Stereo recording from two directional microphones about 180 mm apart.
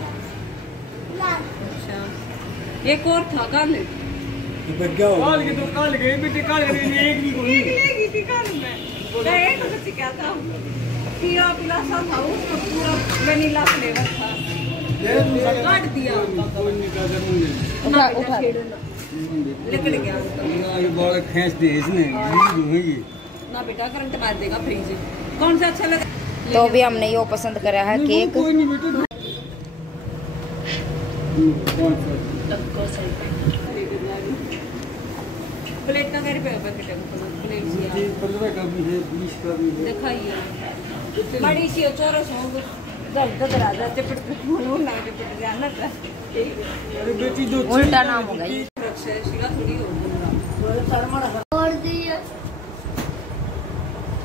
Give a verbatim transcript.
अच्छा एक और था काल काल की तो काल गई बेटे काल गई एक भी कोई नहीं थी काल में गए तो कुछ क्या था पीला पीला सा था उसको पूरा वनीला फ्लेवर था काट दिया कोई नहीं का जरूर उठा उठा लकड़ गया ये बाल खींच दे इसने ये ना बेटा करंट मार देगा फ्रिज कौन सा अच्छा लगा तो भी हमने यो पसंद करा है केक कोई नहीं बेटा कौन सा लक्को सही प्लेट का क्या रुपए का पैकेट है प्लेट जी पंद्रह का भी है बीस का भी है दिखाइए बड़ी सी चौरस होंगे दर दर आ जाते पर मोनो ना के पर जाना था अरे बेटी दो उल्टा नाम होगा ये सुरक्षा शिला थोड़ी होगा और दिया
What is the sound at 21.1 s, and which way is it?
Speech, 60° left (ahead or behind).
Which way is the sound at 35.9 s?
60° left (ahead or behind).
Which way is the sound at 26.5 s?
Centre (ahead or behind).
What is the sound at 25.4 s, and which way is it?
Speech, 60° left (ahead or behind).